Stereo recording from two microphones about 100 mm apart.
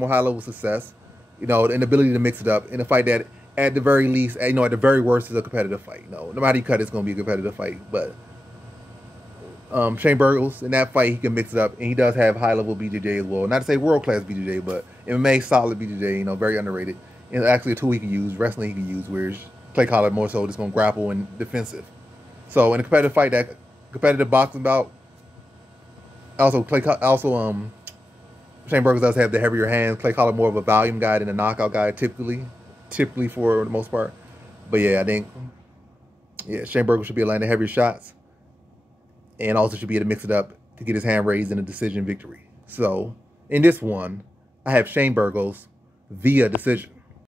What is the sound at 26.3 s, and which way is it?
A man's voice, 20° right (ahead or behind).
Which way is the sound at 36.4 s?
15° right (ahead or behind).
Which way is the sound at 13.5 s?
5° right (ahead or behind).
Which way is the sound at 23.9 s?
15° right (ahead or behind).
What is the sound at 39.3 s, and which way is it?
Speech, 15° right (ahead or behind).